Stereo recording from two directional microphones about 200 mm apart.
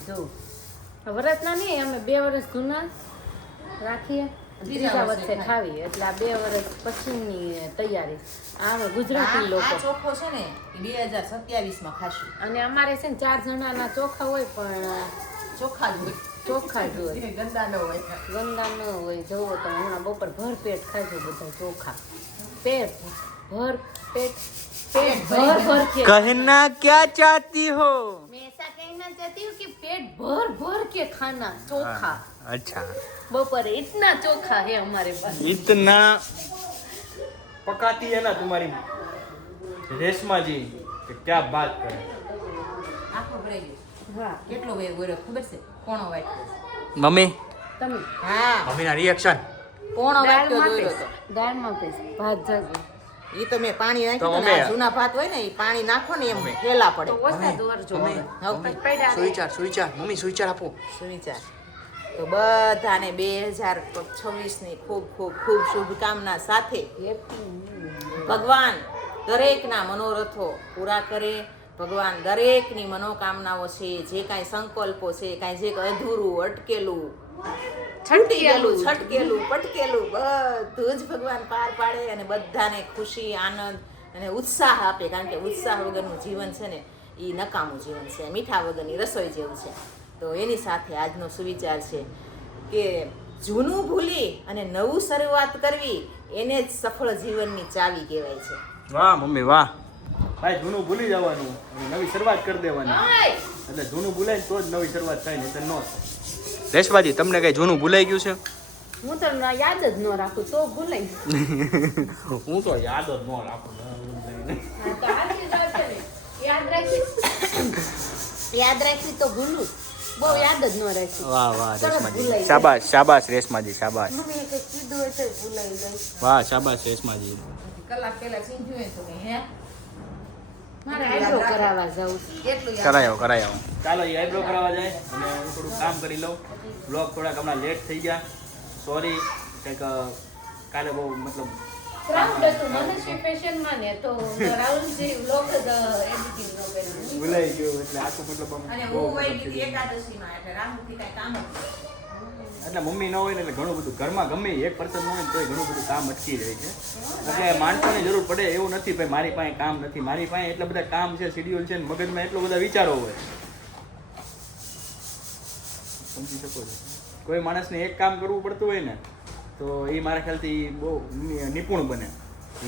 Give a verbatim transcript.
જો વરસના નહીં, અમે બે વર્ષ જૂના રાખીએ, ત્રીજા વર્ષે ખાવી, એટલે આ બે વર્ષ પછીની તૈયારી. આ ગુજરાતી લોકો ચોખ્ખો છે ને બે હજાર સત્યાવીસ માં ખાશું. અને અમારે છે ને ચાર જણાના ચોખા હોય, પણ ચોખ્ખા જ હોય, ચોખ્ખા જ હોય, ગંદા ન હોય, ગંદા ન હોય. જોવો તો હમણાં બપોર ભર પેટ ખાજો બધા ચોખા, પેટ ભર પેટ पेट भर भर के. कहना क्या चाहती हो? मैं ऐसा कहना चाहती हूँ कि पेट भर भर के खाना चोखा. अच्छा. बपोरे इतना चोखा है हमारे पास. इतना पकाती है ना तुम्हारी रेशमा जी कि क्या बात करे. आखो भराई गयो. હા કેટલો વે ગોરો ખબર છે? પોણો વાટકો. મમ્મી તમે હા મમ્મીના રિએક્શન પોણો વાટકો દોર્યો તો દાળમાં પેસ ભાત જાજો. ઈ તો મે પાણી નાખી તો જૂના ભાત હોય ને ઈ પાણી નાખો ને એમ ફેલા પડે. તો ઓછા દોરજો. હવે પડ્યા સુવિચાર સુવિચાર મમ્મી સુવિચાર આપો. સુવિચાર તો બધાને બે હજાર છવ્વીસ ની ખૂબ ખૂબ ખૂબ શુભકામના સાથે ભગવાન દરેકના મનોરથો પૂરા કરે. ભગવાન દરેકની મનોકામનાઓ છે, જે કાંઈ સંકલ્પો છે, કાંઈ જે અધૂરું અટકેલું છટકેલું છટકેલું પટકેલું બધું જ ભગવાન પાર પાડે અને બધાને ખુશી આનંદ અને ઉત્સાહ આપે. કારણ કે ઉત્સાહ વગરનું જીવન છે ને એ નકામું જીવન છે, મીઠા વગરની રસોઈ જેવું છે. તો એની સાથે આજનો સુવિચાર છે કે જૂનું ભૂલી અને નવું શરૂઆત કરવી એને જ સફળ જીવનની ચાવી કહેવાય છે. વાહ મમ્મી વાહ. ભાઈ જૂનું ભૂલી જવાનું અને નવી શરૂઆત કરી દેવાની. એટલે જૂનું ભૂલાય તો જ નવી શરૂઆત થાય, ને તો ન થાય. રેશમાજી તમને કઈ જૂનું ભૂલાઈ ગયું છે? હું તો યાદ જ ન રાખું તો ભૂલાઈ. હું તો યાદ જ ન રાખું. યાદ રાખીશ યાદ રાખી તો ભૂલું, બહુ યાદ જ ન રાખી. વાહ વાહ રેશમાજી, શાબાશ શાબાશ રેશમાજી શાબાશ. મને કઈ કીધું હોય તો ભૂલાઈ જાય. વાહ શાબાશ રેશમાજી. કલાક પહેલા ચીંધ્યું હોય તો હે મારે આઈબ્રો કરાવવા જાઉં એટલું કરાયો કરાયો. ચાલો એ આઈબ્રો કરાવવા જાય અને હું થોડું કામ કરી લઉં. બ્લોગ થોડાક હમણાં લેટ થઈ ગયા, સોરી. કંઈક કાલે બહુ મતલબ ક્રાઉડ હતું મનસ્વી ફેશનમાં ને તો રાહુલજી બ્લોગ એડિટિંગ નો કર્યું ભૂલાઈ ગયું. એટલે આખું મતલબ અને હું વઈ ગઈ એકાદશીમાં એટલે રામથી કાંઈ કામ હતું. એટલે મમ્મી ન હોય ને એટલે ઘણું બધું ઘરમાં ગમે એક પર્સન હોય તો ઘણું બધું કામ અટકી જાય છે. એટલે માણસોની જરૂર પડે એવું નથી ભાઈ મારી પાસે કામ નથી, મારી પાસે એટલા બધા કામ છે, શેડ્યુલ છે, મગજમાં એટલો બધા વિચારો હોય. સમજી શકો છો? કોઈ માણસને એક કામ કરવું પડતું હોય ને તો એ મારા ખ્યાલથી બહુ નિપુણ બને.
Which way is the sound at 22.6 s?
20° left (ahead or behind).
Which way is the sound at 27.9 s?
20° left (ahead or behind).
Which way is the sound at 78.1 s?
45° left (ahead or behind).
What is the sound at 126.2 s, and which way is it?
Speech, 20° right (ahead or behind).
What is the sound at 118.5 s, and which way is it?
A woman's voice, 15° left (ahead or behind).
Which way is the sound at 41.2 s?
10° left (ahead or behind).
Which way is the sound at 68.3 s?
5° left (ahead or behind).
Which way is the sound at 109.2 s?
10° left (ahead or behind).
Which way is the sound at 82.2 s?
5° left (ahead or behind).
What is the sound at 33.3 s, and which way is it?
A woman's voice, 25° left (ahead or behind).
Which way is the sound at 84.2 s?
10° left (ahead or behind).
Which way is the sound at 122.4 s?
10° right (ahead or behind).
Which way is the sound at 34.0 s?
50° left (ahead or behind).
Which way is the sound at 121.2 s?
25° right (ahead or behind).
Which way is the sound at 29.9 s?
20° left (ahead or behind).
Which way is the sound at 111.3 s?
5° right (ahead or behind).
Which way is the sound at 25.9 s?
15° left (ahead or behind).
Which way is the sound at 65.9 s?
5° left (ahead or behind).